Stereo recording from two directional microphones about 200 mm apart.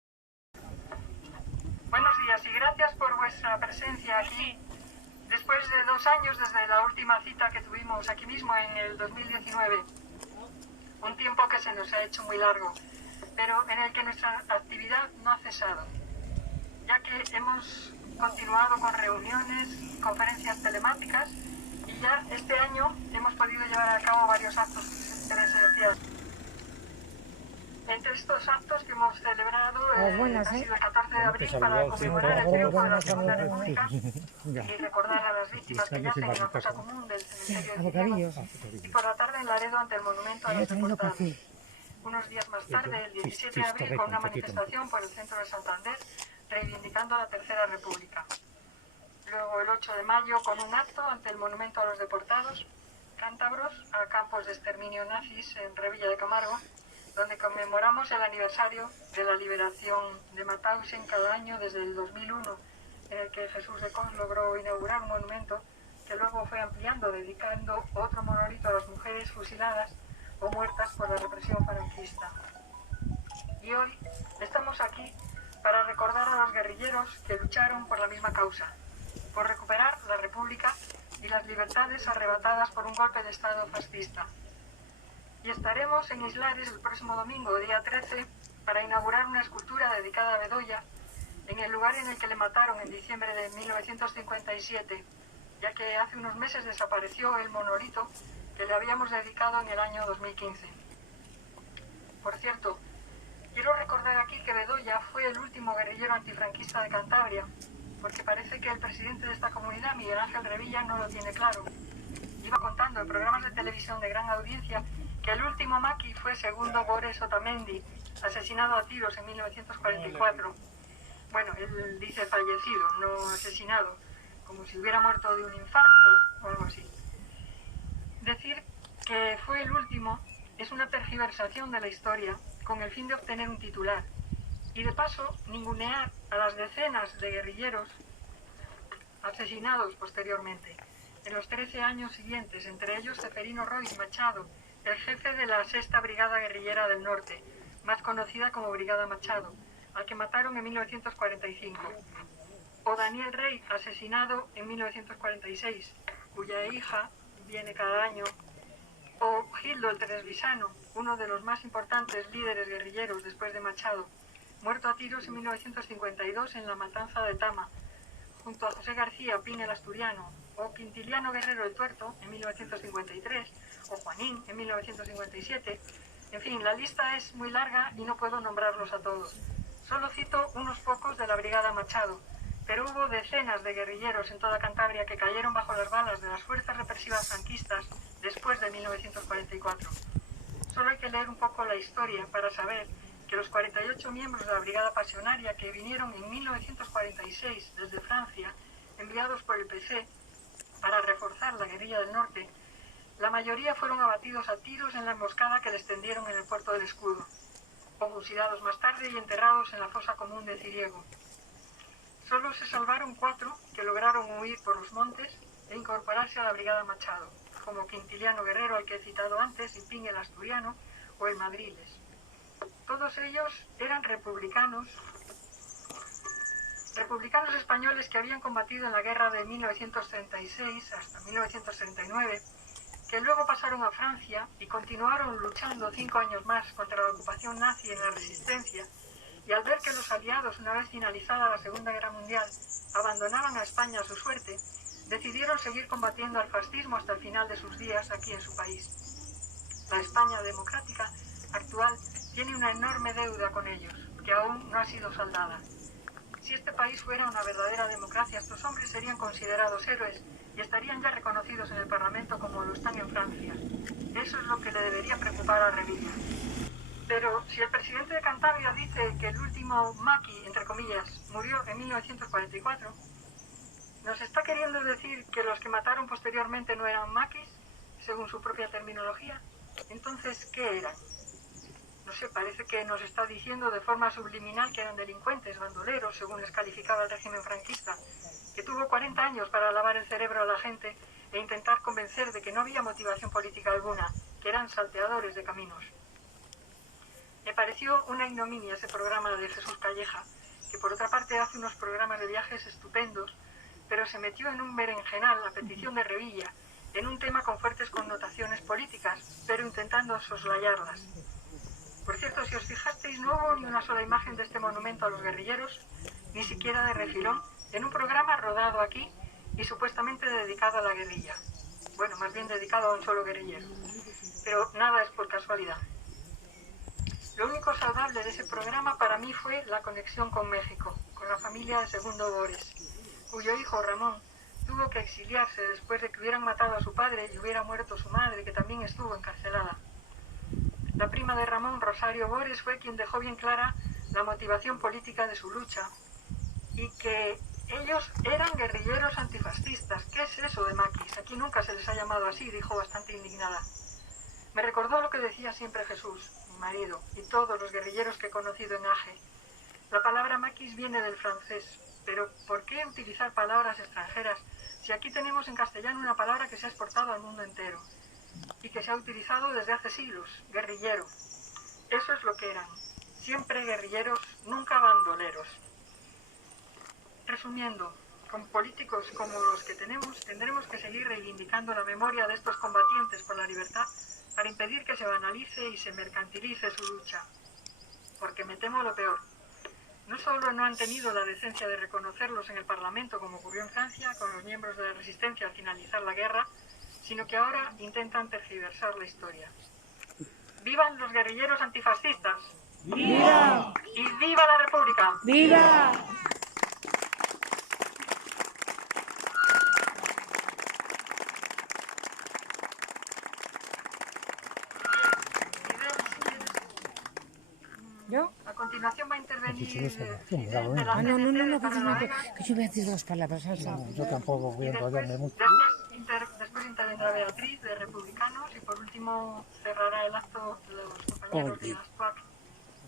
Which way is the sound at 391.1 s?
10° left (ahead or behind).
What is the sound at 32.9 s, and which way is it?
Speech, 50° right (ahead or behind).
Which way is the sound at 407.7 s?
60° right (ahead or behind).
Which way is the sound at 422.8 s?
45° right (ahead or behind).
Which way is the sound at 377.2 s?
10° left (ahead or behind).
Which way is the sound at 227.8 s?
15° left (ahead or behind).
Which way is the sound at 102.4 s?
20° left (ahead or behind).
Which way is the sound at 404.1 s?
10° left (ahead or behind).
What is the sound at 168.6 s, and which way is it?
Speech, 10° left (ahead or behind).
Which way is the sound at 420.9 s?
65° right (ahead or behind).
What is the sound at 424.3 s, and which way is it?
Speech, 20° left (ahead or behind).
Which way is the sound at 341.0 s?
15° left (ahead or behind).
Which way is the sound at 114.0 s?
15° left (ahead or behind).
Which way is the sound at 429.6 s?
15° left (ahead or behind).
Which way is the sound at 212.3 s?
15° left (ahead or behind).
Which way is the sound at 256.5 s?
15° left (ahead or behind).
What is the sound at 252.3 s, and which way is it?
Speech, 15° left (ahead or behind).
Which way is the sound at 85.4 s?
20° left (ahead or behind).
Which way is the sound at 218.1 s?
15° left (ahead or behind).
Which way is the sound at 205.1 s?
15° left (ahead or behind).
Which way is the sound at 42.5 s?
20° left (ahead or behind).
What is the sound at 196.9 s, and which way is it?
Speech, 15° left (ahead or behind).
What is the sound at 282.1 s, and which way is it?
Speech, 15° left (ahead or behind).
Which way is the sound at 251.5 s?
10° left (ahead or behind).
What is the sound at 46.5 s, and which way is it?
Speech, 20° left (ahead or behind).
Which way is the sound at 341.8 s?
15° left (ahead or behind).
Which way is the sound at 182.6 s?
10° left (ahead or behind).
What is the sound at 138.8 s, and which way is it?
Speech, 10° left (ahead or behind).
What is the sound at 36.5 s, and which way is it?
Speech, 60° right (ahead or behind).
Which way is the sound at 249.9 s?
15° left (ahead or behind).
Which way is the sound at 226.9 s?
15° left (ahead or behind).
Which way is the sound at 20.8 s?
20° left (ahead or behind).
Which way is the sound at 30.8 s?
20° left (ahead or behind).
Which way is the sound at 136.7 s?
10° left (ahead or behind).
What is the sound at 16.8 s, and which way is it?
A man's voice, 20° left (ahead or behind).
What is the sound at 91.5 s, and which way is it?
Speech, 20° left (ahead or behind).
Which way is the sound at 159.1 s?
10° left (ahead or behind).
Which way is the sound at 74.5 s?
20° left (ahead or behind).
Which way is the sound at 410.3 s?
65° right (ahead or behind).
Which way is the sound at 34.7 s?
20° left (ahead or behind).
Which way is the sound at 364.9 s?
15° left (ahead or behind).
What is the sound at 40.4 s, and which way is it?
Speech, 65° right (ahead or behind).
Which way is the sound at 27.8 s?
20° left (ahead or behind).